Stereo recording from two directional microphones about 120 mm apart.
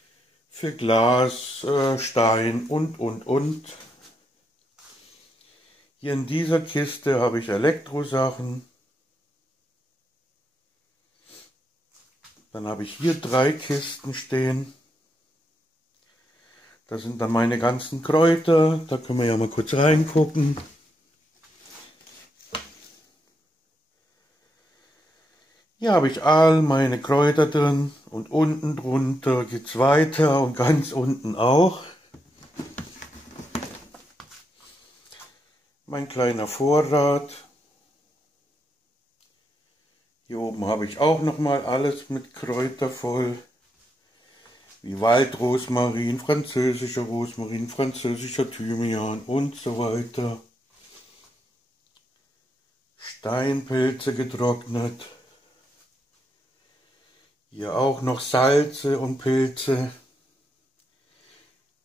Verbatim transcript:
für Glas, äh, Stein und, und, und. Hier in dieser Kiste habe ich Elektrosachen. Dann habe ich hier drei Kisten stehen. Das sind dann meine ganzen Kräuter. Da können wir ja mal kurz reingucken. Hier habe ich all meine Kräuter drin und unten drunter geht es weiter und ganz unten auch. Mein kleiner Vorrat. Hier oben habe ich auch nochmal alles mit Kräuter voll. Wie Waldrosmarin, französischer Rosmarin, französischer Thymian und so weiter. Steinpilze getrocknet. Hier auch noch Salze und Pilze.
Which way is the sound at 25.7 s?
35° left (ahead or behind).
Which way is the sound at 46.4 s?
30° left (ahead or behind).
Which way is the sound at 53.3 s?
45° left (ahead or behind).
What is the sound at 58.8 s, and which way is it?
Speech, 35° left (ahead or behind).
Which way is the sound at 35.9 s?
50° left (ahead or behind).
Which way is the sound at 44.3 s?
35° left (ahead or behind).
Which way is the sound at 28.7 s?
10° left (ahead or behind).